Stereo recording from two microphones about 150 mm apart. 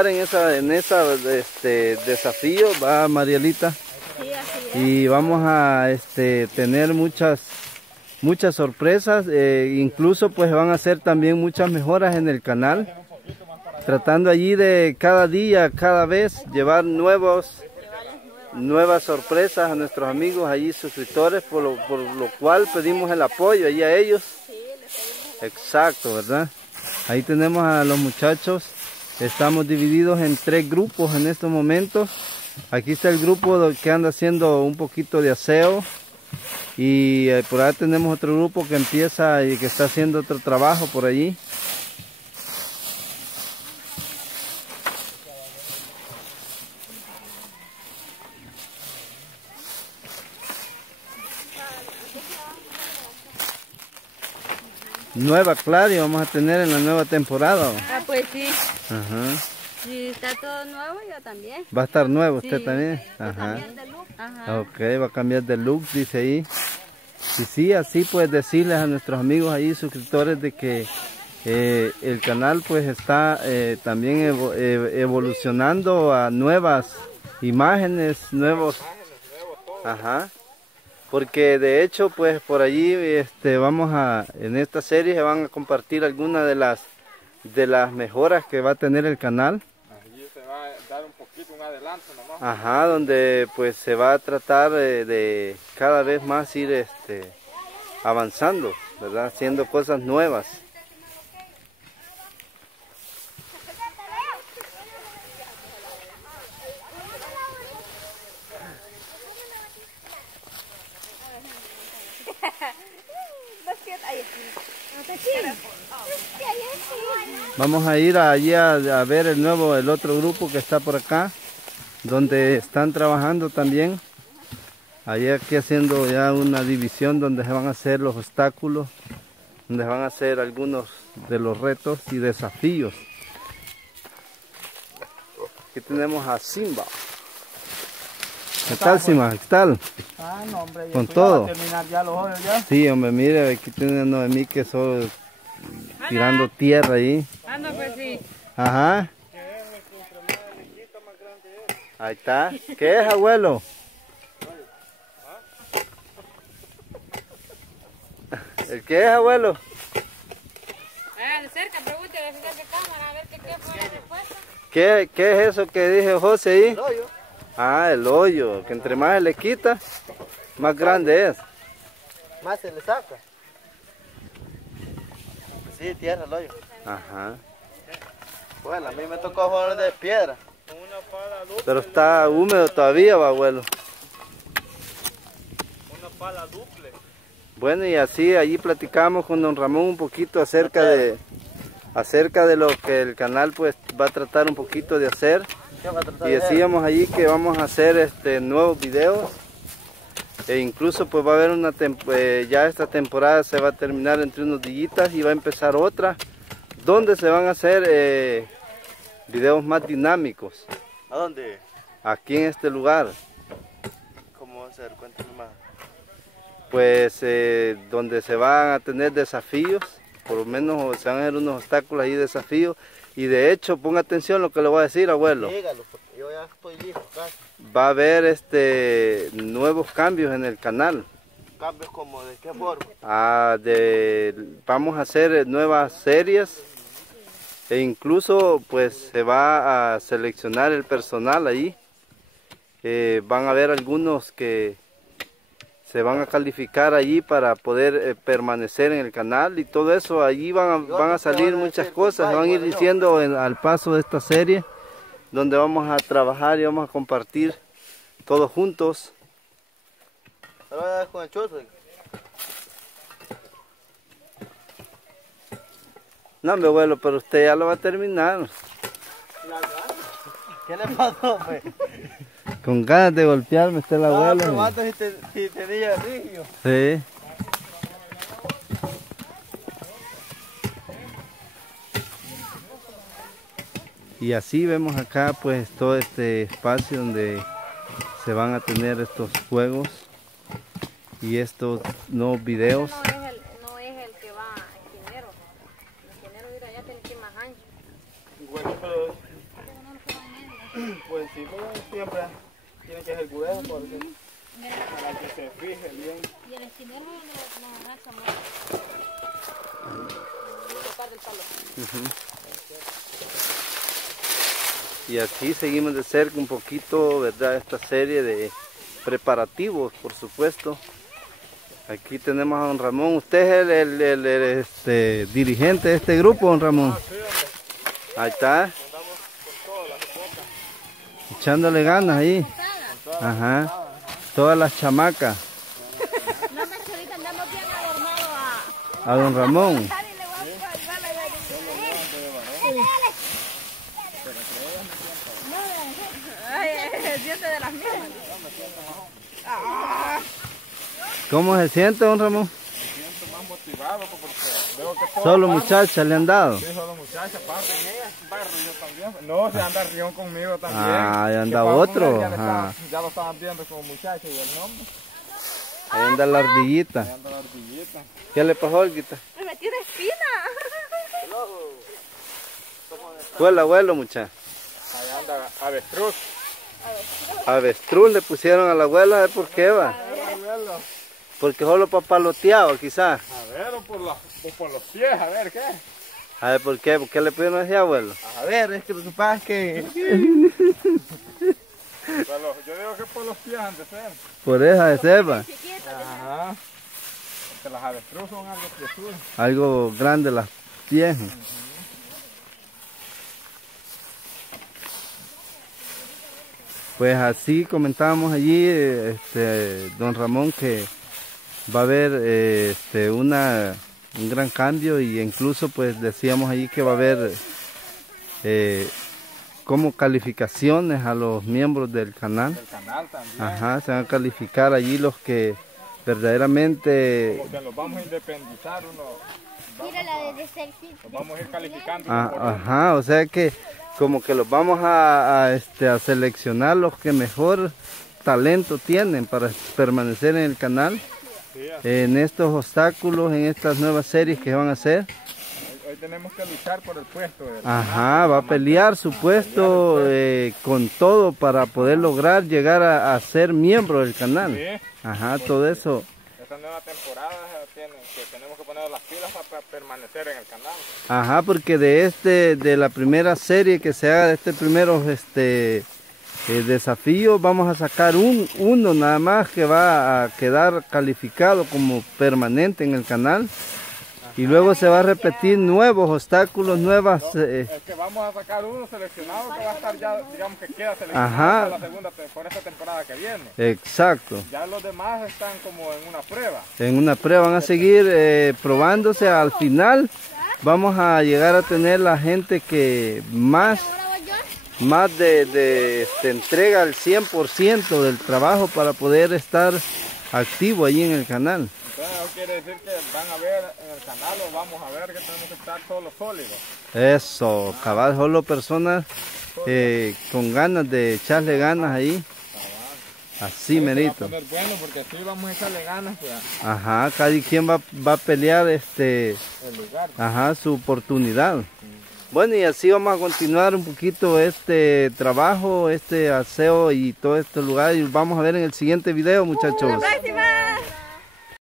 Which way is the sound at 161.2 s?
70° right (ahead or behind).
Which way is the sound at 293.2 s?
15° left (ahead or behind).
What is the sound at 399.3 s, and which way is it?
Speech, 15° right (ahead or behind).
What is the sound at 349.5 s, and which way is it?
Livestock, centre (ahead or behind).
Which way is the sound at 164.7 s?
5° right (ahead or behind).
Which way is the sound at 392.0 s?
15° right (ahead or behind).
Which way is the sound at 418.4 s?
10° right (ahead or behind).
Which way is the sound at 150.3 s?
70° right (ahead or behind).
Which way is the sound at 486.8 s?
Centre (ahead or behind).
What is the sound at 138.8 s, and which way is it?
Speech, 15° right (ahead or behind).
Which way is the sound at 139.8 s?
5° right (ahead or behind).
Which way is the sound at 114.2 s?
70° right (ahead or behind).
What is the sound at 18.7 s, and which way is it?
Speech, 10° right (ahead or behind).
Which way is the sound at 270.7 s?
10° right (ahead or behind).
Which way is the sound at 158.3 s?
10° right (ahead or behind).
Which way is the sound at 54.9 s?
15° right (ahead or behind).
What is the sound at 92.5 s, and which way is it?
Speech, 10° right (ahead or behind).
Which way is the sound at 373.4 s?
5° right (ahead or behind).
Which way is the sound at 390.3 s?
10° right (ahead or behind).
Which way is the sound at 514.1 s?
55° right (ahead or behind).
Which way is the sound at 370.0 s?
Centre (ahead or behind).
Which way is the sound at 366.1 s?
5° right (ahead or behind).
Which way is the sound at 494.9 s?
Centre (ahead or behind).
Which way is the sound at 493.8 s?
70° left (ahead or behind).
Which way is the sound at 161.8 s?
60° right (ahead or behind).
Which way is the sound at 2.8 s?
10° right (ahead or behind).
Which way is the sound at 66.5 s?
15° left (ahead or behind).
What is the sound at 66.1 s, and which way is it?
Speech, 10° right (ahead or behind).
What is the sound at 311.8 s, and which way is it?
Speech, 15° right (ahead or behind).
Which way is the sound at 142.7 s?
15° right (ahead or behind).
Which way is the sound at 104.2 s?
5° right (ahead or behind).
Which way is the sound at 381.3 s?
15° right (ahead or behind).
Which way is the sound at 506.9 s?
Centre (ahead or behind).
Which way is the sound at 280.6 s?
25° right (ahead or behind).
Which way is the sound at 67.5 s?
15° right (ahead or behind).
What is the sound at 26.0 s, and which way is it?
Speech, 30° right (ahead or behind).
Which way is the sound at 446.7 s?
20° right (ahead or behind).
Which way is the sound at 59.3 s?
15° right (ahead or behind).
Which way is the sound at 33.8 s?
10° right (ahead or behind).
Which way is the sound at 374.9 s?
25° right (ahead or behind).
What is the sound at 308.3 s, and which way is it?
Speech, 40° right (ahead or behind).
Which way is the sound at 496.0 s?
10° left (ahead or behind).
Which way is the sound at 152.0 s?
10° right (ahead or behind).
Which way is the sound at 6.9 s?
15° right (ahead or behind).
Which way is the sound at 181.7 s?
15° right (ahead or behind).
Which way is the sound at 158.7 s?
10° right (ahead or behind).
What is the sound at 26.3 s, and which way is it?
Speech, 15° right (ahead or behind).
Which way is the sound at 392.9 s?
10° right (ahead or behind).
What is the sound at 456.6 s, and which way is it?
Speech, centre (ahead or behind).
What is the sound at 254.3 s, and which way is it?
Speech, 10° right (ahead or behind).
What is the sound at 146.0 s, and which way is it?
Music, 10° left (ahead or behind).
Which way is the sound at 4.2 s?
Centre (ahead or behind).